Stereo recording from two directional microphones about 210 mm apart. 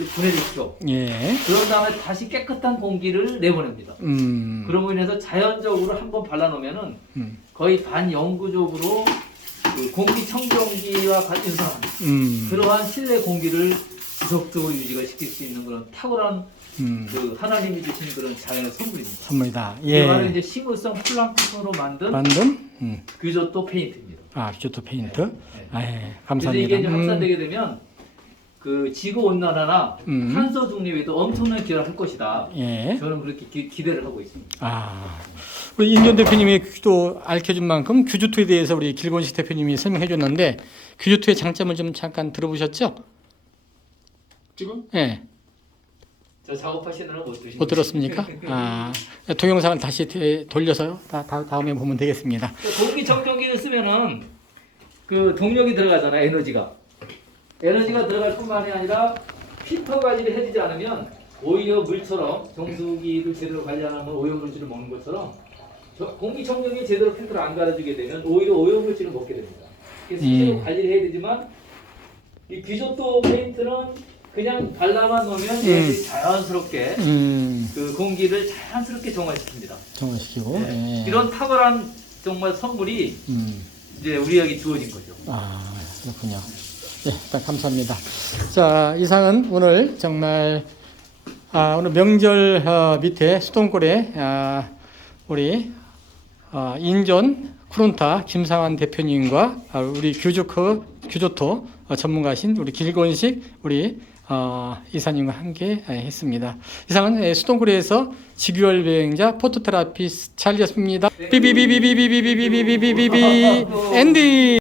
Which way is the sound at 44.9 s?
5° right (ahead or behind).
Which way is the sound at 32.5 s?
10° right (ahead or behind).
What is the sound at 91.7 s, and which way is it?
Speech, 10° right (ahead or behind).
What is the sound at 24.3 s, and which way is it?
A man's voice, 10° right (ahead or behind).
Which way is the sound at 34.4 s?
10° right (ahead or behind).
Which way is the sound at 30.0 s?
5° right (ahead or behind).